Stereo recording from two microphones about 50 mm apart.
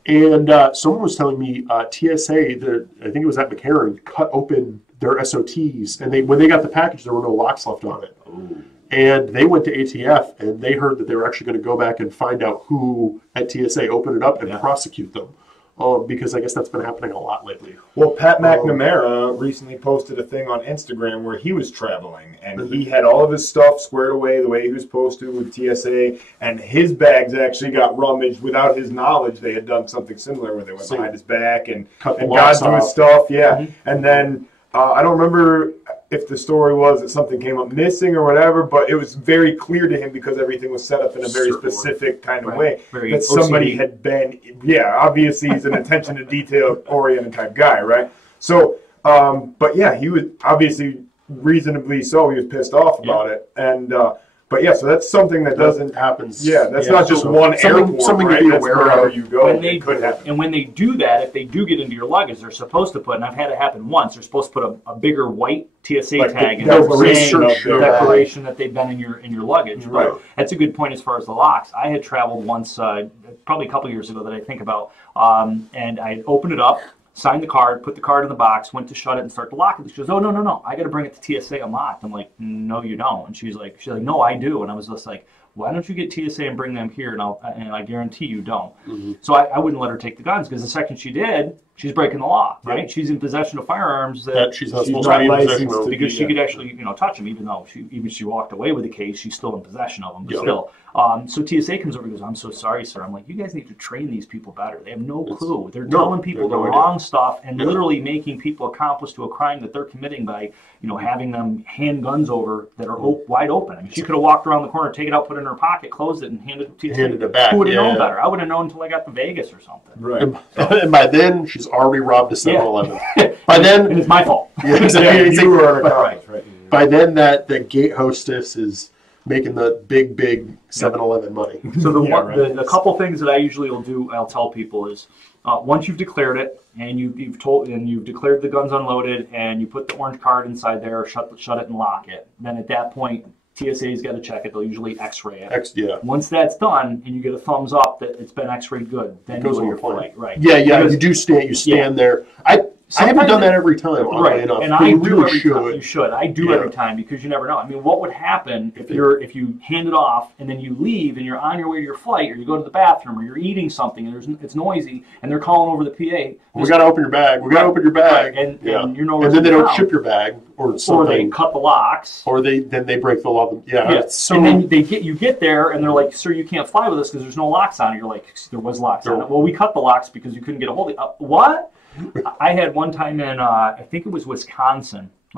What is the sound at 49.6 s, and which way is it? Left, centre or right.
Speech, left.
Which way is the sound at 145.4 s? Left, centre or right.
Centre.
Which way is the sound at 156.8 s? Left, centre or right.
Right.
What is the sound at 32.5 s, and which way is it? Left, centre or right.
Speech, centre.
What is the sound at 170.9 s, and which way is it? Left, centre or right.
Speech, centre.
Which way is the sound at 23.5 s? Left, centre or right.
Left.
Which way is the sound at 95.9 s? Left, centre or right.
Right.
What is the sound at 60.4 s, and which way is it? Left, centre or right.
Speech, right.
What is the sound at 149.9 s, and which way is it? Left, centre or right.
Speech, centre.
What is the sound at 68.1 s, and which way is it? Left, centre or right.
Speech, right.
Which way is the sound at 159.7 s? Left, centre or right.
Right.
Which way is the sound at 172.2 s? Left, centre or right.
Centre.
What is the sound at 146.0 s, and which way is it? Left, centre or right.
Speech, right.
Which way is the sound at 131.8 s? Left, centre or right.
Right.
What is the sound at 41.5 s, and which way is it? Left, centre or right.
A man's voice, left.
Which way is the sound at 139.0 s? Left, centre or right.
Right.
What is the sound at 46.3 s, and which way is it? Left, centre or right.
Speech, left.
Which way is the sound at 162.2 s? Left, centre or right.
Right.